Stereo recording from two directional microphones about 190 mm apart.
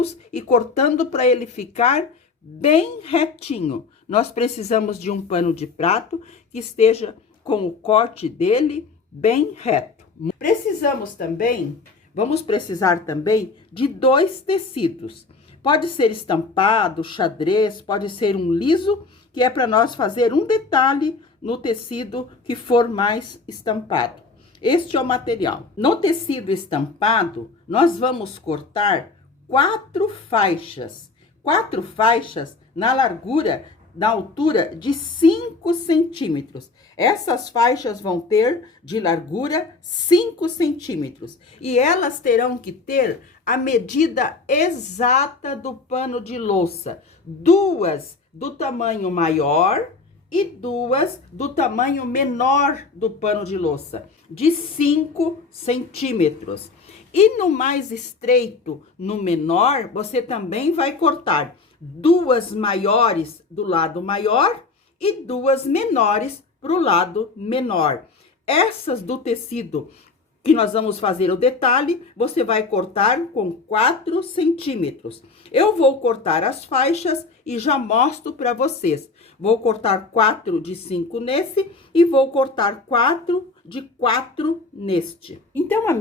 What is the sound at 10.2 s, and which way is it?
A woman's voice, 50° left (ahead or behind).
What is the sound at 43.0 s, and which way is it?
A woman's voice, 45° left (ahead or behind).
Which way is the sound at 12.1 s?
35° left (ahead or behind).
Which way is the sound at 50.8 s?
30° left (ahead or behind).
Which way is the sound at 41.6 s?
35° left (ahead or behind).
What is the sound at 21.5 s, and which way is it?
A woman's voice, 25° left (ahead or behind).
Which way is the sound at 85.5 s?
10° left (ahead or behind).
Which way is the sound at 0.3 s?
40° left (ahead or behind).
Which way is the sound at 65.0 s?
30° left (ahead or behind).